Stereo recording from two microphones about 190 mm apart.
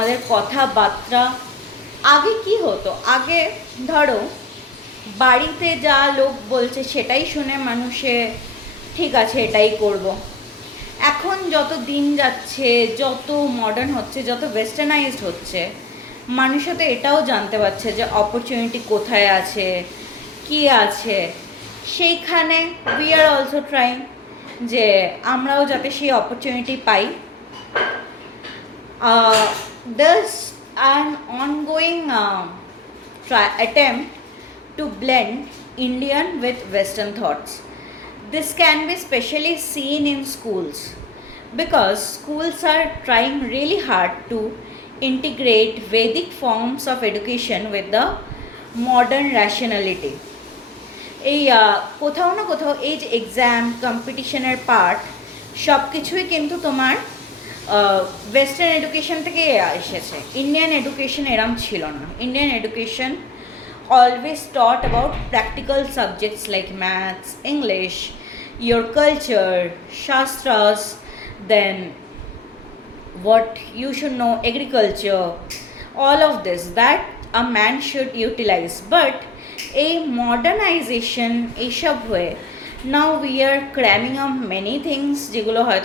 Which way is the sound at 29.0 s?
15° right (ahead or behind).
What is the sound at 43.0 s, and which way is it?
A woman's voice, 15° right (ahead or behind).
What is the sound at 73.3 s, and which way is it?
A woman's voice, 15° right (ahead or behind).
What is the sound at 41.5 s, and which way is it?
A woman's voice, 15° right (ahead or behind).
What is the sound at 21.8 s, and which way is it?
A woman's voice, 15° right (ahead or behind).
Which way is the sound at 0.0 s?
15° right (ahead or behind).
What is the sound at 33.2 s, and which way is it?
A woman's voice, 15° right (ahead or behind).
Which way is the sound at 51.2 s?
15° right (ahead or behind).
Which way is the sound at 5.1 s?
15° right (ahead or behind).